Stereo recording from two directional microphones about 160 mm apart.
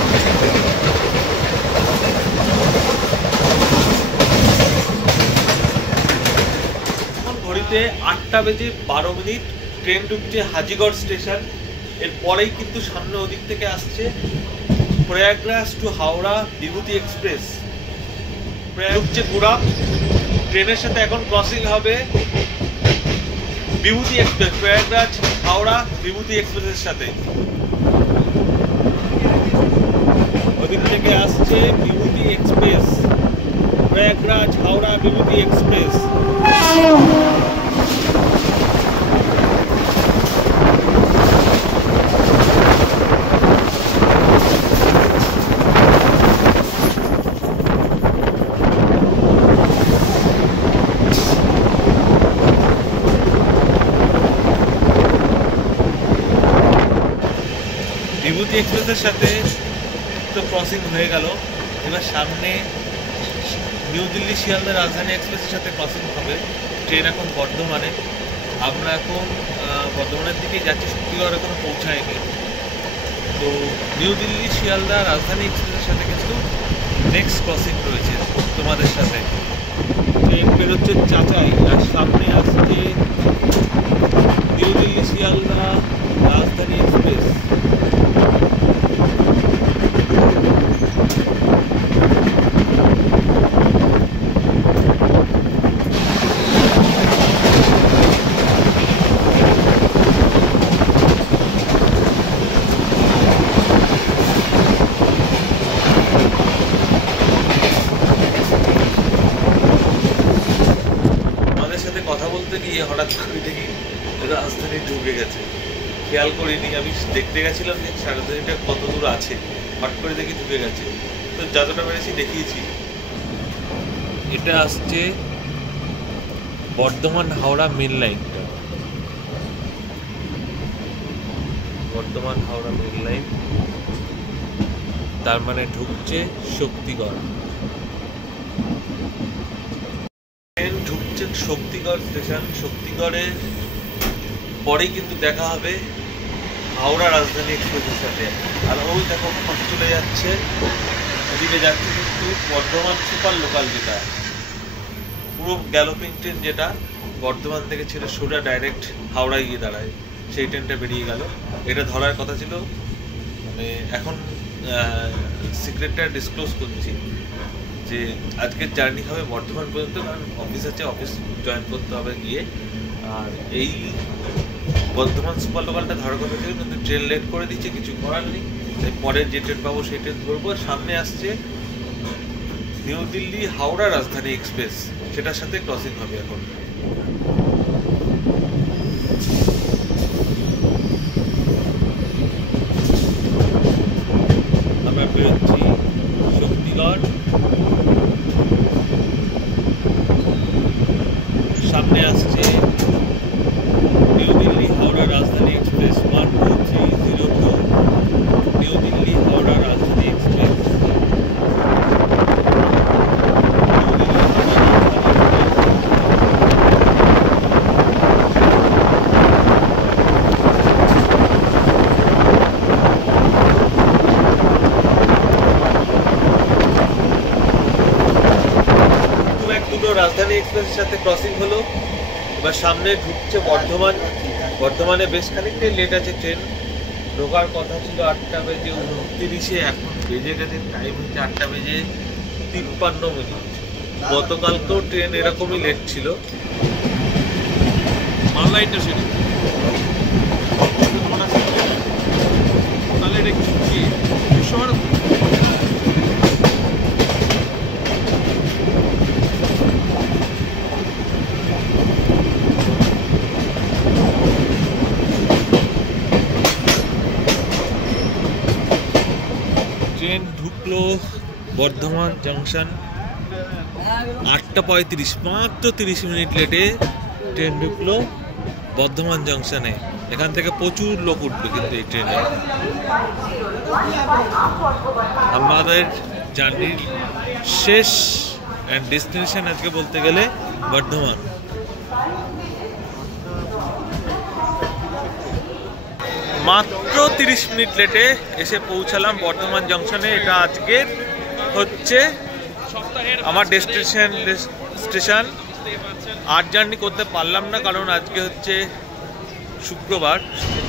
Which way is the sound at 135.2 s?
40° right (ahead or behind).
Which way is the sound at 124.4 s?
60° right (ahead or behind).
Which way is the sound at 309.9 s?
5° right (ahead or behind).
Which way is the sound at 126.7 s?
55° right (ahead or behind).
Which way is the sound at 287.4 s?
90° right.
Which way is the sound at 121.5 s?
Centre (ahead or behind).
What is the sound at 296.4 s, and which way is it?
Speech, 5° right (ahead or behind).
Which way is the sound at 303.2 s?
10° right (ahead or behind).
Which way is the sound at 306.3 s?
5° right (ahead or behind).